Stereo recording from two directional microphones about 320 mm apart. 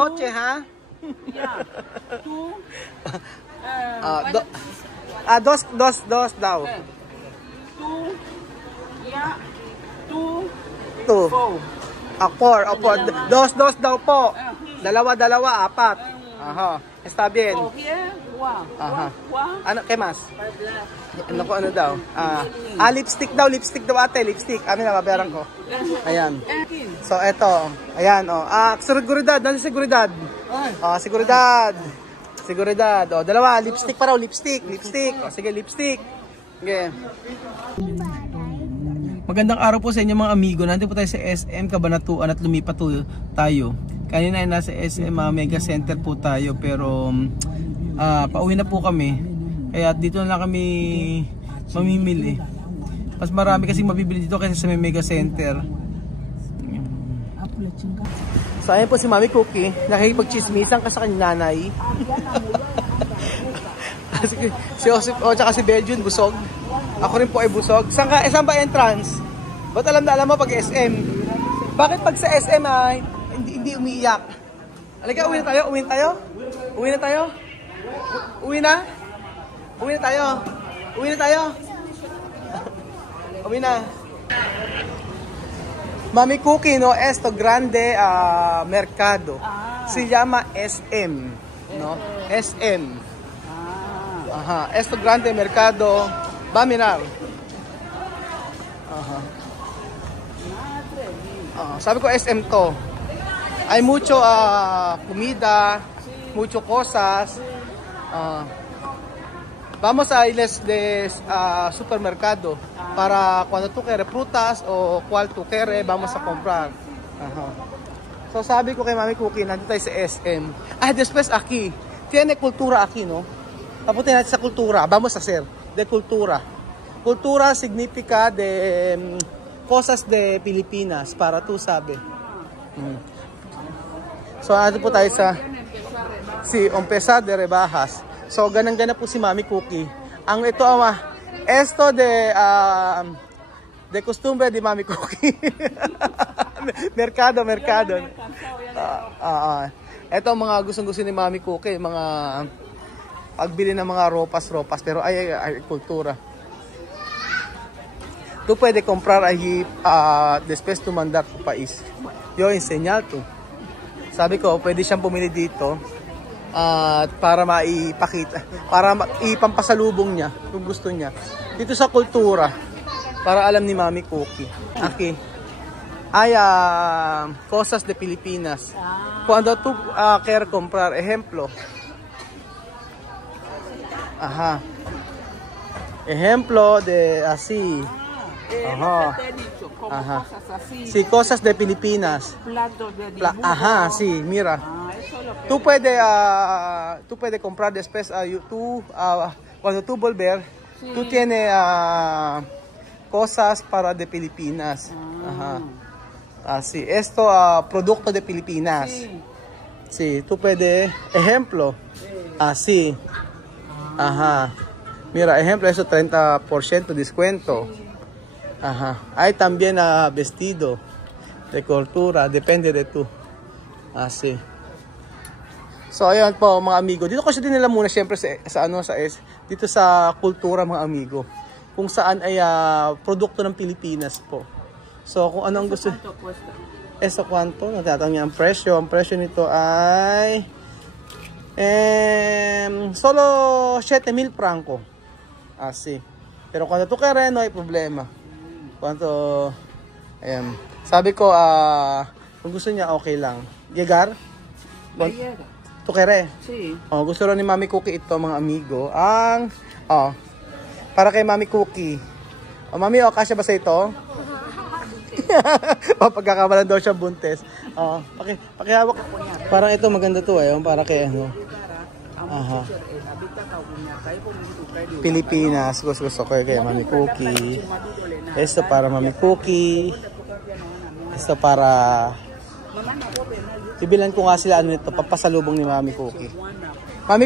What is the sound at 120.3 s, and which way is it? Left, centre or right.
Speech, centre.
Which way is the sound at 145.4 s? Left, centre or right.
Centre.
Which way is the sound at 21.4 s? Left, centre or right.
Centre.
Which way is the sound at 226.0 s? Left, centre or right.
Centre.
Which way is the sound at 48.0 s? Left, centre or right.
Centre.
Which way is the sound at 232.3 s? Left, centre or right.
Centre.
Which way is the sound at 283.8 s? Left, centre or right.
Centre.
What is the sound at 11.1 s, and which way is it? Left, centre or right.
A man's voice, centre.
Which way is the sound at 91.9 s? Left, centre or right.
Centre.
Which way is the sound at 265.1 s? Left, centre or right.
Centre.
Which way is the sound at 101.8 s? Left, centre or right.
Centre.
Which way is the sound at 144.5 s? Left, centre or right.
Centre.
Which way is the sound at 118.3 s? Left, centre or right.
Centre.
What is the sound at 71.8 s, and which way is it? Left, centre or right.
A woman's voice, centre.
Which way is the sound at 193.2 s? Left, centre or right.
Centre.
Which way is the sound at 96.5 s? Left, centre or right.
Centre.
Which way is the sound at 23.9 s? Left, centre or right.
Centre.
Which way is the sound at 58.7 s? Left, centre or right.
Centre.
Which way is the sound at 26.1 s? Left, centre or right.
Centre.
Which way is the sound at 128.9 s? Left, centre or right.
Right.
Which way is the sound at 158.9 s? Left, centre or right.
Centre.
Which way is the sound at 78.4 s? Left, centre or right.
Centre.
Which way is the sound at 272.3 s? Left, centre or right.
Right.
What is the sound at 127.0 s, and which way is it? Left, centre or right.
Speech, centre.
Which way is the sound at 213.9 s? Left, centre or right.
Centre.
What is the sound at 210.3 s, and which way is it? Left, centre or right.
Speech, centre.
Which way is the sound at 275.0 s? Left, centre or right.
Centre.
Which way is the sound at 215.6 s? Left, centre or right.
Centre.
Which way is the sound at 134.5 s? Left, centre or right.
Centre.